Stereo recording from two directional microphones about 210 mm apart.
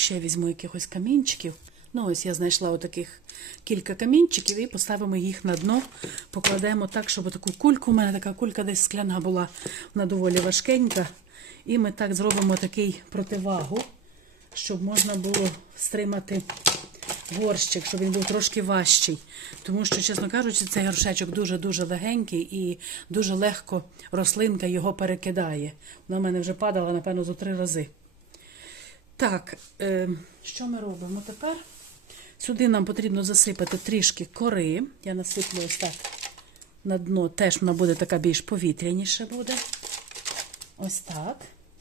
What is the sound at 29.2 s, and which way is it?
Speech, 55° right (ahead or behind).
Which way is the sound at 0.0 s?
55° right (ahead or behind).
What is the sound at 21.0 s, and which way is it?
Speech, 45° right (ahead or behind).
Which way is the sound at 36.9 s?
50° right (ahead or behind).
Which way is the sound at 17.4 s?
45° right (ahead or behind).